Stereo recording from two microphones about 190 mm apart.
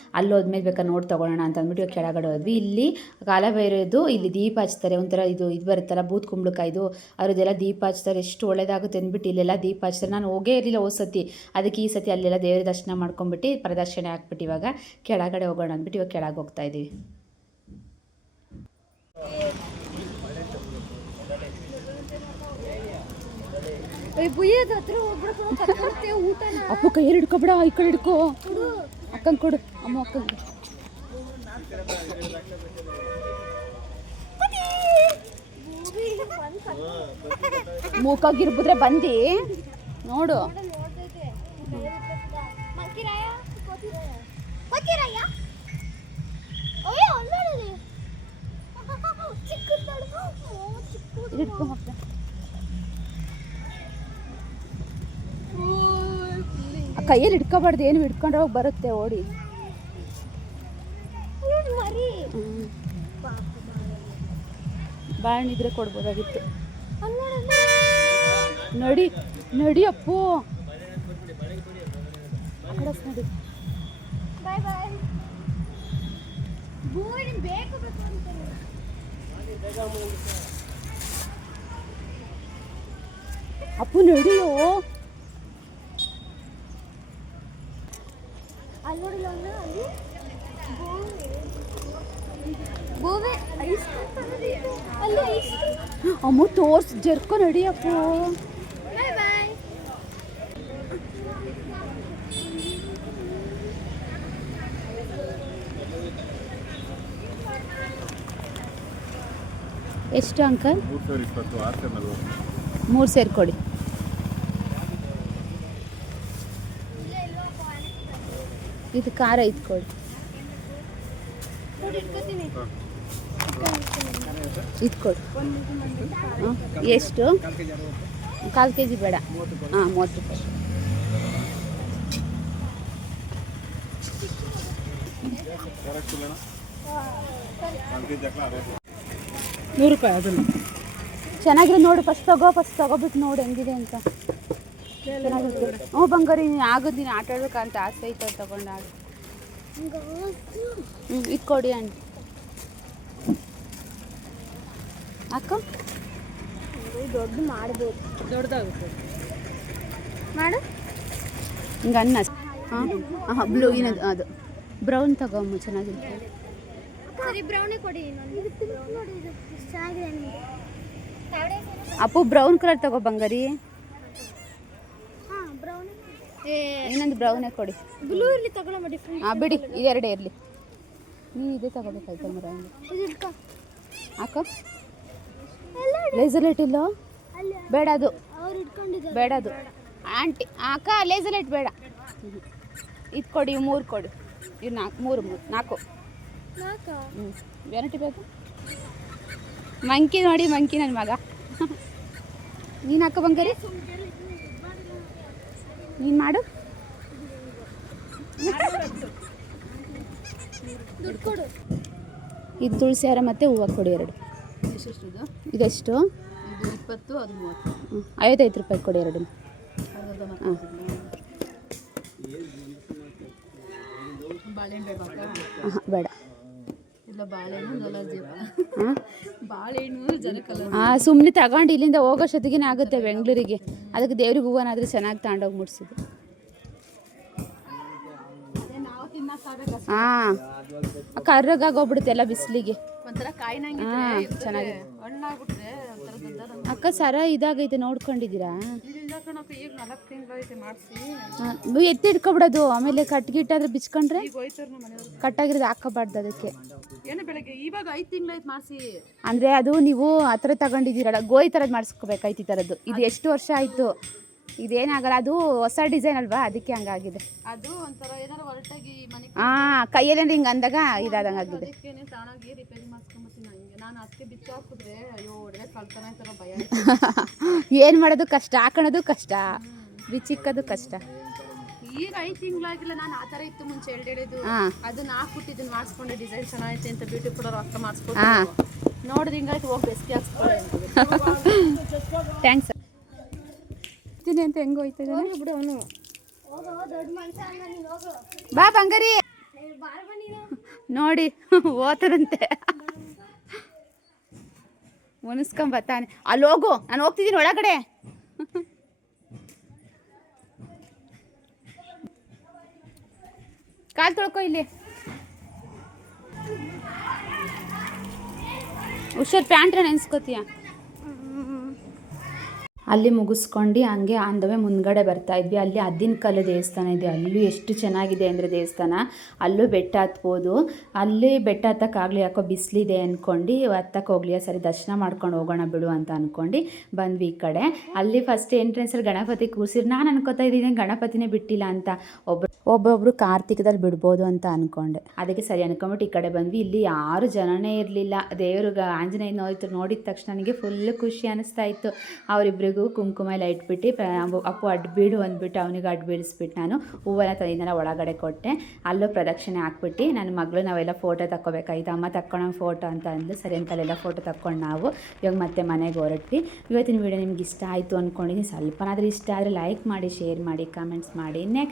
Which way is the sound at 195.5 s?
10° right (ahead or behind).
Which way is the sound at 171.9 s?
10° left (ahead or behind).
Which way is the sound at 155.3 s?
Centre (ahead or behind).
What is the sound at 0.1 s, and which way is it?
A woman's voice, 5° left (ahead or behind).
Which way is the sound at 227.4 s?
25° left (ahead or behind).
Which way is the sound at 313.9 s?
5° left (ahead or behind).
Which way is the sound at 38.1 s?
20° right (ahead or behind).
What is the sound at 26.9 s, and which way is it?
Speech, 30° right (ahead or behind).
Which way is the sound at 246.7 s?
30° right (ahead or behind).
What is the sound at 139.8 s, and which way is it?
Speech, 30° right (ahead or behind).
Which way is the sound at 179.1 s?
10° right (ahead or behind).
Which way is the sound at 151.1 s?
Centre (ahead or behind).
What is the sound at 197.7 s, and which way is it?
Speech, 30° right (ahead or behind).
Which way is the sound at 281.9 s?
5° left (ahead or behind).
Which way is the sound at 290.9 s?
25° right (ahead or behind).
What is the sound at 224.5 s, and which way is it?
Sheep, 55° left (ahead or behind).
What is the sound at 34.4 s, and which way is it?
Dog, 30° right (ahead or behind).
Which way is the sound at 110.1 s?
30° right (ahead or behind).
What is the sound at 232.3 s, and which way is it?
A woman's voice, 20° right (ahead or behind).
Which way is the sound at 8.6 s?
5° left (ahead or behind).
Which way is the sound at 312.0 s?
Centre (ahead or behind).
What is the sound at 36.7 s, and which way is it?
Speech, 55° right (ahead or behind).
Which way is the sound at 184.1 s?
Centre (ahead or behind).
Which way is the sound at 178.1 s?
40° right (ahead or behind).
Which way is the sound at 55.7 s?
45° right (ahead or behind).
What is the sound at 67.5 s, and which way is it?
Music, 70° right (ahead or behind).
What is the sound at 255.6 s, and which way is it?
Speech, 20° right (ahead or behind).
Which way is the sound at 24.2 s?
50° right (ahead or behind).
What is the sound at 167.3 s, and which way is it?
Speech, 45° right (ahead or behind).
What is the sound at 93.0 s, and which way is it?
Children playing, 20° right (ahead or behind).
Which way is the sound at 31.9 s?
25° right (ahead or behind).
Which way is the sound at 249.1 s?
Centre (ahead or behind).